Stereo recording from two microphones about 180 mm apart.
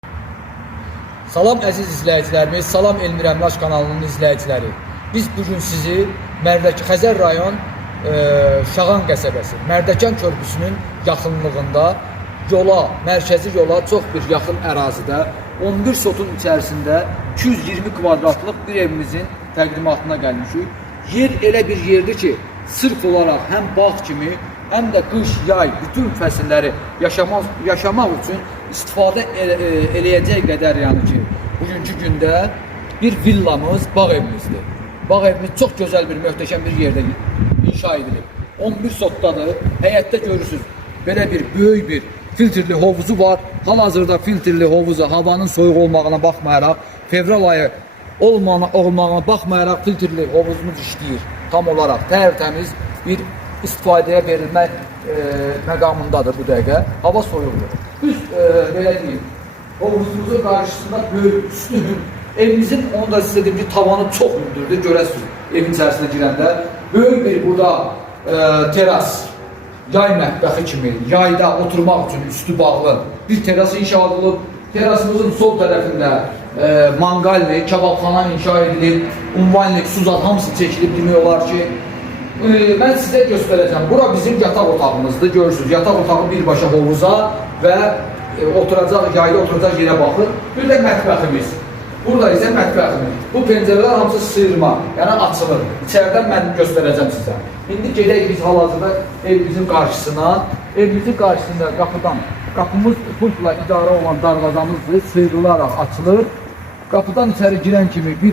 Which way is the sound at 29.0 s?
35° right (ahead or behind).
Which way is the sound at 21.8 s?
55° left (ahead or behind).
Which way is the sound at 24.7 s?
30° left (ahead or behind).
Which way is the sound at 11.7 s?
25° right (ahead or behind).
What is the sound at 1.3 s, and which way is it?
Speech, 30° right (ahead or behind).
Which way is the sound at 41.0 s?
70° right (ahead or behind).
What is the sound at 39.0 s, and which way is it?
Speech, 35° right (ahead or behind).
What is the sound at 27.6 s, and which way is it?
Speech, 15° right (ahead or behind).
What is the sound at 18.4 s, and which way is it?
Speech, 5° left (ahead or behind).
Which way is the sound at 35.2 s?
50° right (ahead or behind).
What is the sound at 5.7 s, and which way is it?
Speech, 25° right (ahead or behind).